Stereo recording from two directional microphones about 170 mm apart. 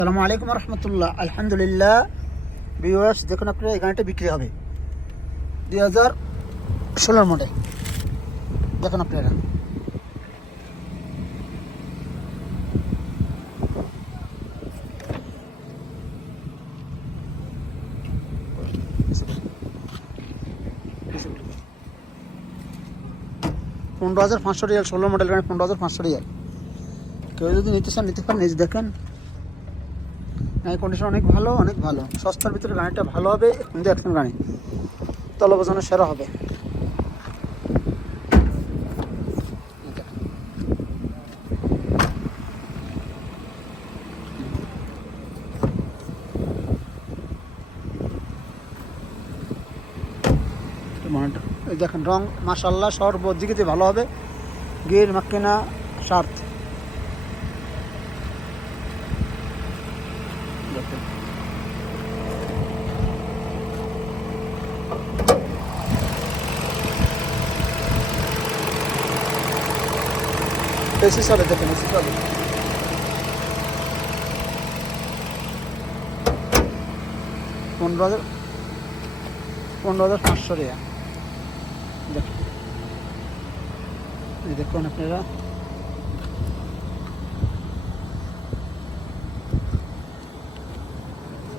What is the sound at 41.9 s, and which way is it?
Vehicle, 5° right (ahead or behind).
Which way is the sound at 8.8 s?
20° left (ahead or behind).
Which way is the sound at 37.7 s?
Centre (ahead or behind).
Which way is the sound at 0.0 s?
10° left (ahead or behind).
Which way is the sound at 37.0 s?
50° right (ahead or behind).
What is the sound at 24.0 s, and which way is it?
Speech, centre (ahead or behind).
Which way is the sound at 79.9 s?
10° left (ahead or behind).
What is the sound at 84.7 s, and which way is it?
Speech, 5° left (ahead or behind).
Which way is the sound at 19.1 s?
20° left (ahead or behind).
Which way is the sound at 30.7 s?
5° left (ahead or behind).